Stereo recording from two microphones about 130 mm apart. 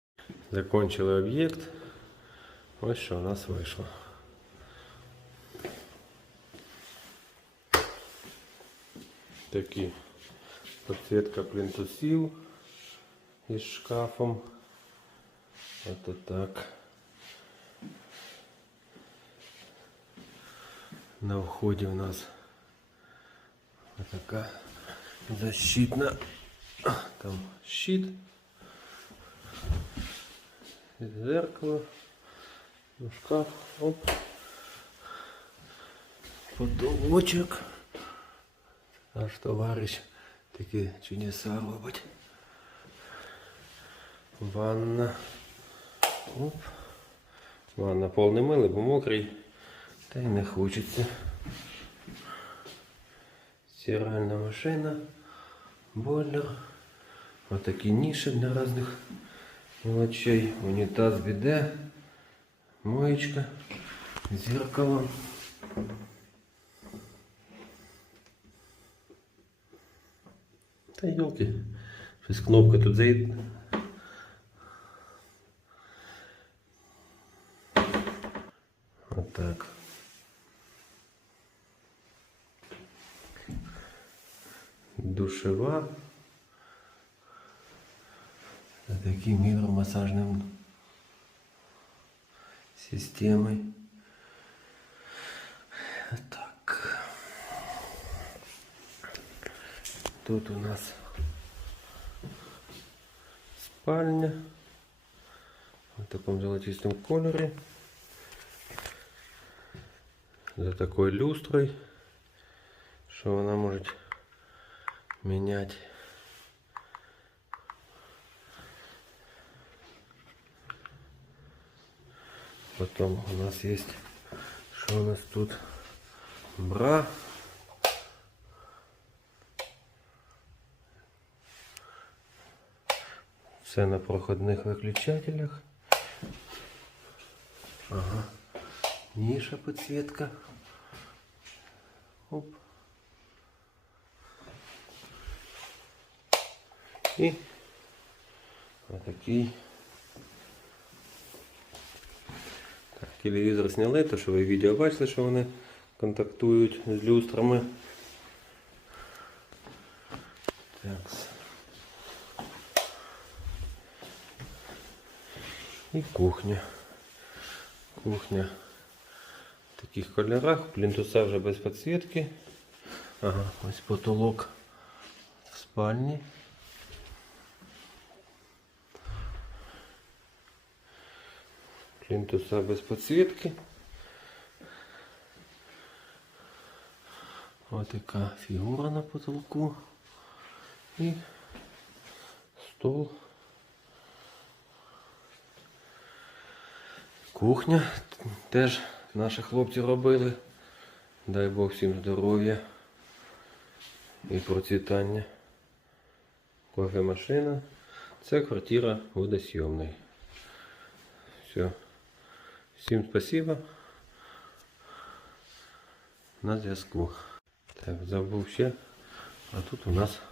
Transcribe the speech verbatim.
Закончили об'єкт. Ось що у нас вийшло. Такі підсвітка плінтусів із шкафом. Ось так. На вході у нас така защитна, там щит, зеркало, шкаф, оп, потолочок. Наш товарищ такі чудеса робить. Ванна. Оп. Ванна пол не мили, бо мокрий, та й не хочеться. Стиральна машина, бойлер. Ось такі ніші для різних мелочей. Унітаз, біде, моєчка, зеркало. Та йолки, щось кнопка тут заїде. Отак. Душева. З таким гідромасажним системою. Так. Тут у нас спальня в таком золотистом кольоре, за такой люстрой, что она может менять потом у нас есть, что у нас тут, бра. Все на проходных выключателях. Ага. Ниша, подсветка. Оп. И вот такие. Так, телевізор сняли, то що ви відео бачили, що вони контактують з люстрами. Так. І кухня. Кухня в таких кольорах, плінтуса вже без підсвітки. Ага, ось потолок в спальні. Плінтуса без підсвітки. Ось така фігура на потолку. І стол. Кухня теж наші хлопці робили. Дай Бог всім здоров'я і процвітання. Кофемашина. Це квартира водосйомної. Все. Всім спасибо. На зв'язку. Так, забув ще. А тут у нас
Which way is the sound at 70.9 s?
30° left (ahead or behind).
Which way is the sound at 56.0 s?
Centre (ahead or behind).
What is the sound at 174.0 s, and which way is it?
Speech, centre (ahead or behind).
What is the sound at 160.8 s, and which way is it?
Speech, 15° right (ahead or behind).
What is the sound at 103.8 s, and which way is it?
Speech, 5° left (ahead or behind).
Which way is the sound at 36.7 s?
Centre (ahead or behind).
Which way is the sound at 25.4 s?
20° right (ahead or behind).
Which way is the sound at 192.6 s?
Centre (ahead or behind).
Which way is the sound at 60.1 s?
Centre (ahead or behind).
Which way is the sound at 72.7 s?
25° left (ahead or behind).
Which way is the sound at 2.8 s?
Centre (ahead or behind).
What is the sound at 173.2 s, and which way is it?
Speech, 15° right (ahead or behind).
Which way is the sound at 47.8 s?
Centre (ahead or behind).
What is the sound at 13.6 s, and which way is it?
Speech, 10° left (ahead or behind).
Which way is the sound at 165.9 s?
10° right (ahead or behind).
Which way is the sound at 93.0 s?
Centre (ahead or behind).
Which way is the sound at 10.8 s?
5° left (ahead or behind).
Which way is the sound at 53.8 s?
Centre (ahead or behind).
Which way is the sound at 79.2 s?
10° left (ahead or behind).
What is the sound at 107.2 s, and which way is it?
Speech, 15° left (ahead or behind).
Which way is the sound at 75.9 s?
35° left (ahead or behind).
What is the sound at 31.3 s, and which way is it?
Speech, 5° right (ahead or behind).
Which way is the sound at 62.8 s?
5° left (ahead or behind).